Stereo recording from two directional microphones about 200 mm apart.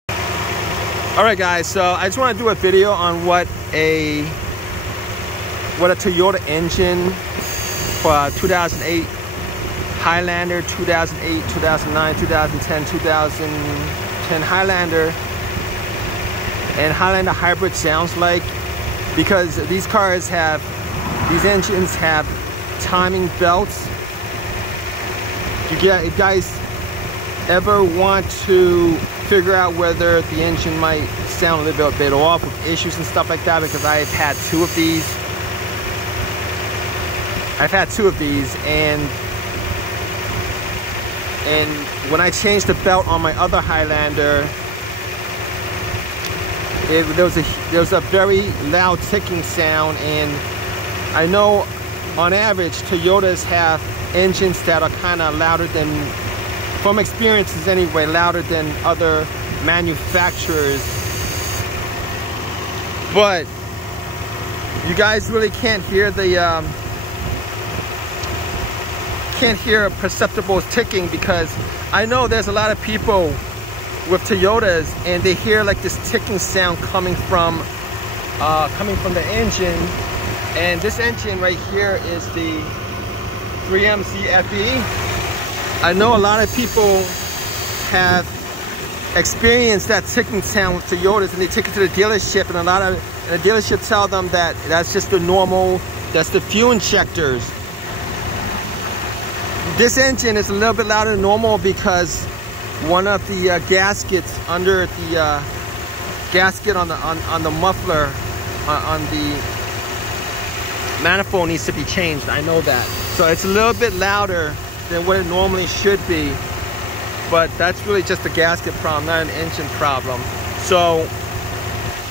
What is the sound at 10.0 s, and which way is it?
Speech, 5° right (ahead or behind).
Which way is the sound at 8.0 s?
10° right (ahead or behind).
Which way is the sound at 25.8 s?
20° right (ahead or behind).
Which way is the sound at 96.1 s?
25° right (ahead or behind).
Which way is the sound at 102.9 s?
15° right (ahead or behind).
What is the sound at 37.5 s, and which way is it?
Speech, 15° right (ahead or behind).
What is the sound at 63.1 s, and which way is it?
Speech, 5° right (ahead or behind).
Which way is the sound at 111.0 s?
5° right (ahead or behind).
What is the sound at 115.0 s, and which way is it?
Speech, 20° right (ahead or behind).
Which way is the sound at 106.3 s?
10° right (ahead or behind).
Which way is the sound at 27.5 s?
20° right (ahead or behind).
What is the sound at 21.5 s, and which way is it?
Speech, 15° right (ahead or behind).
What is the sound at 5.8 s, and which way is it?
Speech, 15° right (ahead or behind).